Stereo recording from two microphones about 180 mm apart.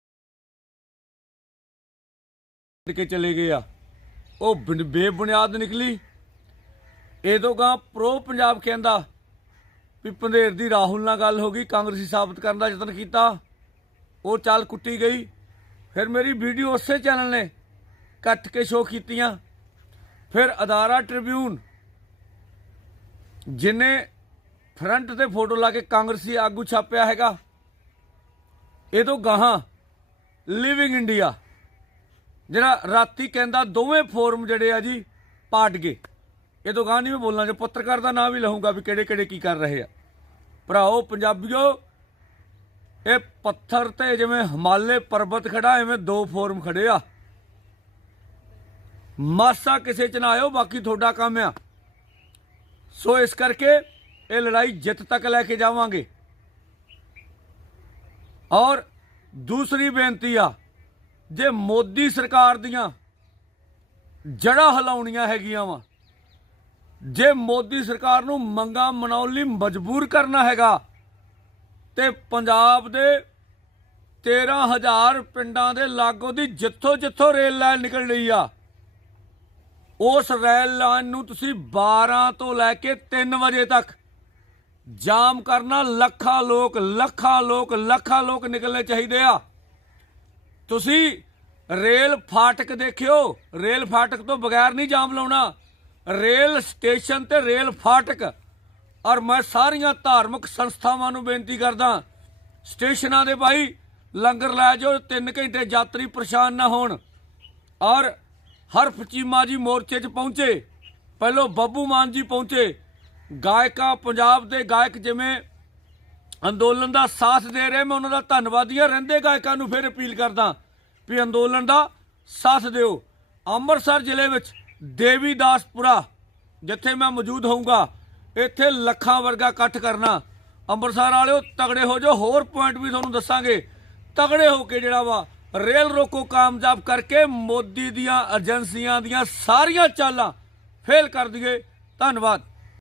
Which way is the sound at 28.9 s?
35° right (ahead or behind).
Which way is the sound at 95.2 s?
30° right (ahead or behind).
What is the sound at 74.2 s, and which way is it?
Speech, 30° right (ahead or behind).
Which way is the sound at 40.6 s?
30° right (ahead or behind).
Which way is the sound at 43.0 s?
30° right (ahead or behind).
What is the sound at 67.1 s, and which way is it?
Speech, 25° right (ahead or behind).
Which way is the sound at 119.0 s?
35° right (ahead or behind).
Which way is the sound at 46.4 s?
10° right (ahead or behind).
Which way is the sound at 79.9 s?
35° right (ahead or behind).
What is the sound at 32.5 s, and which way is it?
A man's voice, 30° right (ahead or behind).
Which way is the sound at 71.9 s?
30° right (ahead or behind).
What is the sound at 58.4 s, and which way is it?
Speech, 30° right (ahead or behind).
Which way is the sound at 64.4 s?
30° right (ahead or behind).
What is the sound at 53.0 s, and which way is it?
Speech, 30° right (ahead or behind).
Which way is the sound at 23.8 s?
25° right (ahead or behind).